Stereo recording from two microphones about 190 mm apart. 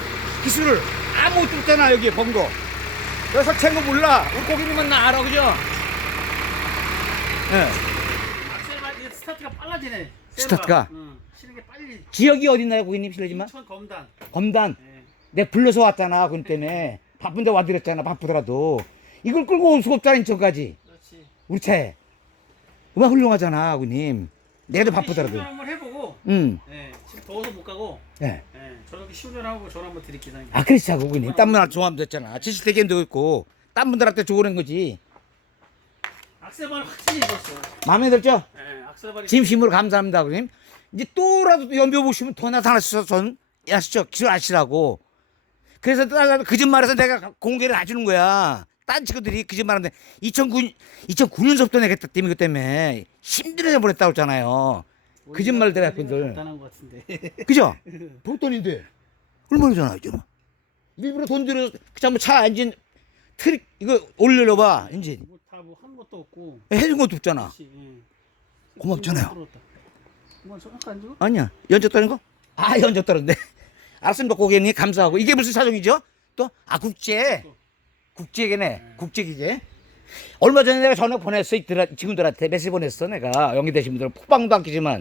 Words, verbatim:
기술을 아무것도 없잖아 여기 번거. 여기서 챈 거 몰라. 우리 고객님은 나 알아 그죠? 예. 악셀 스타트가 빨라지네. 스타트가? 응. 쉬는 게 빨리. 지역이 어딨나요 고객님 실례지만? 인천 검단. 검단. 네. 내가 불러서 왔잖아 그 때문에. 바쁜데 와드렸잖아 바쁘더라도. 이걸 끌고 올 수가 없잖아 인천까지. 그렇지. 우리 차에. 음악 훌륭하잖아 고객님. 내도 바쁘더라도. 시운전 한번 해보고. 응. 네. 지금 더워서 못 가고. 네. 네. 저녁에 시운전하고 전화 한번 드릴게요. 아 그렇지 고객님. 딴 분한테 좋아하면 됐잖아. 칠십 대견도 있고. 딴 분들한테 좋으는 거지. 악셀바를 확실히 입었어. 마음에 들죠? 네. 악셀바리. 진심으로 감사합니다 고객님. 이제 또라도 연비해 보시면 더 나타나셔서 전 아시죠? 기술 아시라고. 그래서 거짓말해서 내가 공개를 해주는 거야. 딴 친구들이 거짓말하는데 이천구 년서부터 내가 했다 때문에 그 때문에 힘들어져 버렸다고 했잖아요. 거짓말들 할 분들. 간단한 것 같은데. 그죠? 복돈인데 얼마나 이제 일부러 돈 들여 그냥 뭐 차 엔진 트릭 이거 올려봐 엔진. 뭐 다 뭐 한 것도 없고. 해준 것도 없잖아. 그렇지, 예. 고맙잖아요. 뭐 아니야 연적 떨는 거? 아 연적 떨었네. 알았습니다 고객님 감사하고. 이게 무슨 사정이죠? 또 아 국제 국제기네. 네. 국제기제. 얼마 전에 내가 전화 보냈어 이 친구들한테 메시지 보냈어 내가 연계되신 분들은 푹방도 안 끼지만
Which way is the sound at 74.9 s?
70° left (ahead or behind).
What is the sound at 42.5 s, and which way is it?
Speech, 65° left (ahead or behind).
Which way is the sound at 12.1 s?
60° left (ahead or behind).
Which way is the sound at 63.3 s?
65° left (ahead or behind).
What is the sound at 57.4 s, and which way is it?
Speech, 70° left (ahead or behind).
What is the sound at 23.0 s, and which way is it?
A man's voice, 55° left (ahead or behind).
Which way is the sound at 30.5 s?
45° left (ahead or behind).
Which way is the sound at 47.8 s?
55° left (ahead or behind).